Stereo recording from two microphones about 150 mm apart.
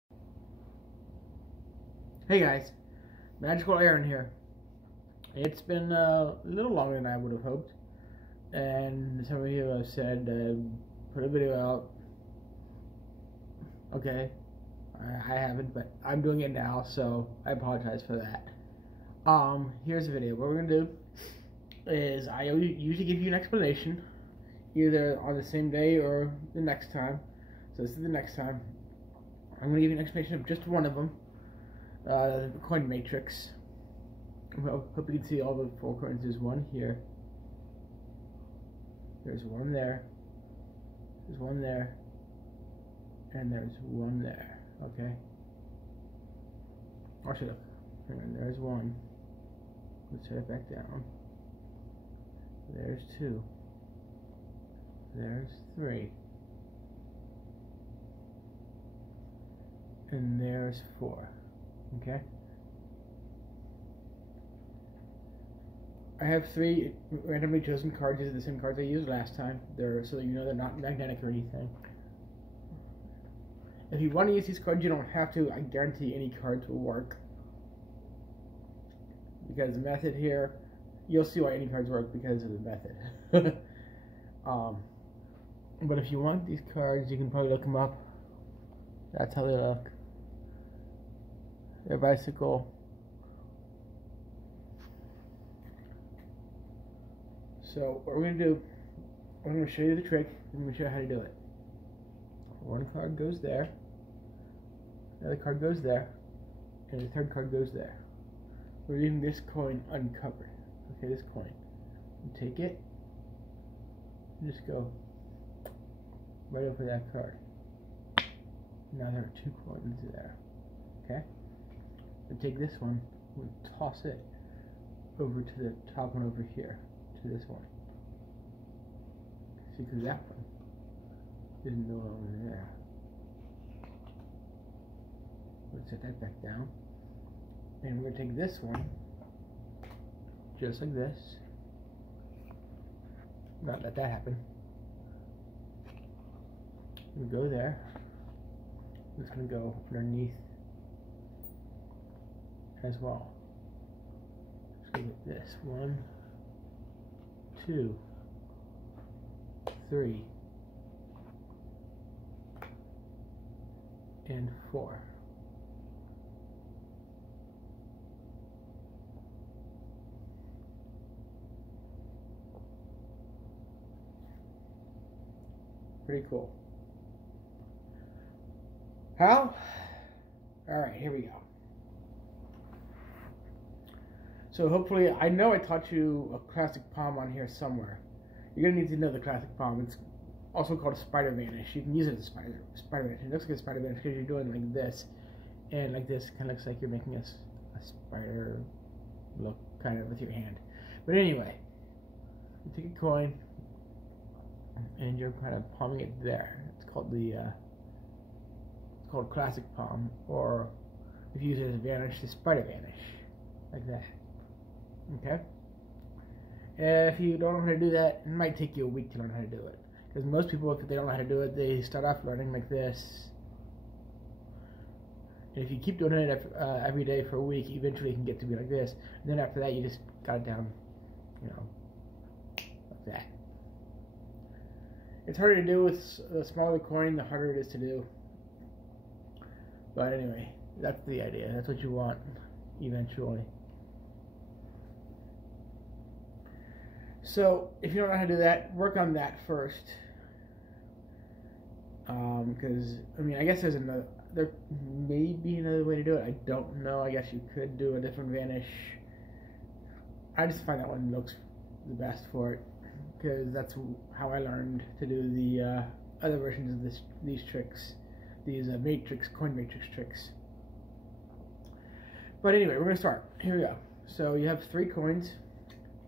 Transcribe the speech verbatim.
Hey guys, Magical Aaron here. It's been uh, a little longer than I would have hoped, and some of you have said uh, put a video out. Okay, I haven't, but I'm doing it now, so I apologize for that. Um, here's the video. What we're gonna do is I usually give you an explanation, either on the same day or the next time. So this is the next time. I'm gonna give you an explanation of just one of them. Uh, the coin matrix. I hope you can see all the four coins. There's one here. There's one there. There's one there. And there's one there. Okay. Actually, look. Hang on. There's one. Let's set it back down. There's two. There's three. And there's four. Okay. I have three randomly chosen cards. These are the same cards I used last time. They're so that you know they're not magnetic or anything. If you want to use these cards, you don't have to. I guarantee any cards will work. Because the method here, you'll see why any cards work because of the method. um, but if you want these cards, you can probably look them up. That's how they look. Their bicycle. So what we're going to do, I'm going to show you the trick, and I'm going to show you how to do it. One card goes there, another card goes there, and the third card goes there. We're leaving this coin uncovered. Okay, this coin. You take it, and just go right over that card. Now there are two coins there. Okay? And take this one, we'll toss it over to the top one over here, to this one. See, because that one is no longer there. Let's set that back down. And we're going to take this one, just like this. Not let that happen. We go there. It's going to go underneath as well. Let's go with this. One, two, three, and four. Pretty cool. How? Alright, here we go. So hopefully, I know I taught you a classic palm on here somewhere. You're going to need to know the classic palm. It's also called a spider vanish. You can use it as a spider, spider vanish. It looks like a spider vanish because you're doing like this. And like this kind of looks like you're making a, a spider look kind of with your hand. But anyway, you take a coin and you're kind of palming it there. It's called the, uh, it's called classic palm. Or if you use it as a vanish, the spider vanish. Like that. Okay? If you don't know how to do that, it might take you a week to learn how to do it. Because most people, if they don't know how to do it, they start off learning like this. And if you keep doing it uh, every day for a week, eventually you can get to be like this. And then after that, you just got it down, you know, like that. It's harder to do with the smaller the coin, the harder it is to do. But anyway, that's the idea. That's what you want eventually. So, if you don't know how to do that, work on that first. Um, because, I mean, I guess there's another, there may be another way to do it. I don't know. I guess you could do a different vanish. I just find that one looks the best for it. Because that's how I learned to do the uh, other versions of this, these tricks. These uh, matrix, coin matrix tricks. But anyway, we're going to start. Here we go. So, you have three coins.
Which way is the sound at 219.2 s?
35° left (ahead or behind).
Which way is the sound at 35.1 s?
30° left (ahead or behind).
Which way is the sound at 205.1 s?
45° left (ahead or behind).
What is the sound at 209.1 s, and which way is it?
Speech, 60° left (ahead or behind).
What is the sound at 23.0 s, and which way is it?
Speech, 25° left (ahead or behind).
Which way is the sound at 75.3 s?
50° left (ahead or behind).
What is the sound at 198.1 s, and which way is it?
Speech, 40° left (ahead or behind).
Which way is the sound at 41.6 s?
30° left (ahead or behind).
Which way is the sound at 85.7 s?
40° left (ahead or behind).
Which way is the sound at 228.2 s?
25° left (ahead or behind).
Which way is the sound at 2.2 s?
25° left (ahead or behind).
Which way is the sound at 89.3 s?
25° left (ahead or behind).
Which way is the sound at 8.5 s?
30° left (ahead or behind).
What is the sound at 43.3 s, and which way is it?
Speech, 35° left (ahead or behind).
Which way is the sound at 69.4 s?
40° left (ahead or behind).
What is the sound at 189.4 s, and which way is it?
Speech, 35° left (ahead or behind).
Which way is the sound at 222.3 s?
35° left (ahead or behind).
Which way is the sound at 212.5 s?
30° left (ahead or behind).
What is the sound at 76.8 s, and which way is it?
Speech, 50° left (ahead or behind).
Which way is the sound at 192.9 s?
40° left (ahead or behind).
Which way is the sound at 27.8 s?
50° right (ahead or behind).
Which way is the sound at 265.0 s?
25° left (ahead or behind).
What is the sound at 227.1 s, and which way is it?
Speech, 55° left (ahead or behind).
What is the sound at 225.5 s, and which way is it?
Speech, 25° left (ahead or behind).